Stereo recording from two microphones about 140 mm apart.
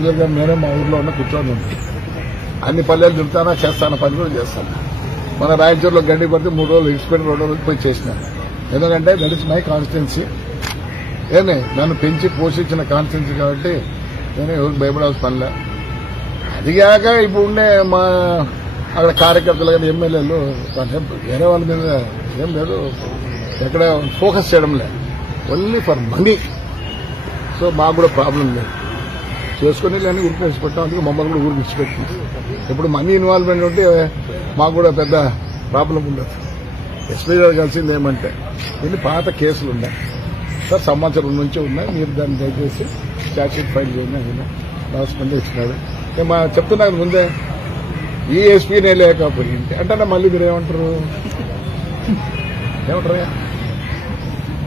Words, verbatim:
నేనే మా ఊర్లో ఉన్న కూర్చొని ఉంది. అన్ని పల్లెలు తిరుగుతానా, చేస్తాను, పని కూడా చేస్తాను. మన రాయచూరులో గండి పడితే మూడు రోజులు ఎక్స్పెండ్ రెండు రోజులు పోయి చేసిన. ఎందుకంటే దట్ ఇస్ మై కాన్స్టిట్యున్సీ. ఏనే నన్ను పెంచి పోషించిన కాన్స్టిట్యున్సీ కాబట్టి నేను ఎవరికి భయపడాల్సిన పనిలే. అదిగాక ఇప్పుడు ఉండే మా అక్కడ కార్యకర్తలు కానీ ఎమ్మెల్యేలు వేరే వాళ్ళ మీద ఏం లేదు, ఎక్కడ ఫోకస్ చేయడం లేదు, ఓన్లీ ఫర్ మనీ. సో మాకు కూడా ప్రాబ్లం లేదు, చేసుకుని లేని ఊరికి విడిచిపెట్టాం. అందుకే మమ్మల్ని కూడా ఊరికి విడిచిపెట్టింది. ఇప్పుడు మనీ ఇన్వాల్వ్మెంట్ ఉంటే మాకు కూడా పెద్ద ప్రాబ్లం ఉండదు. ఎస్పీ గారు కలిసింది ఏమంటే ఇన్ని పాత కేసులు ఉన్నాయి సార్, సంవత్సరం నుంచి ఉన్నాయి, మీరు దాన్ని దయచేసి ఛార్జ్షీట్ ఫైల్ చేయండి ఆయన రాసుకుంటే ఇచ్చినాడు. మా చెప్తున్నాను ముందే ఈ ఎస్పీనే లేకపోయింది అంటే మళ్ళీ మీరు ఏమంటారు ఏమంటారు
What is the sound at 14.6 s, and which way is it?
A man's voice, 40° right (ahead or behind).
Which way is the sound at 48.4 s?
45° right (ahead or behind).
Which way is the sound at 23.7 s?
45° right (ahead or behind).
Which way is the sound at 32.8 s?
40° right (ahead or behind).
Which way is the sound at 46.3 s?
45° right (ahead or behind).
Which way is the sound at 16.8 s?
40° right (ahead or behind).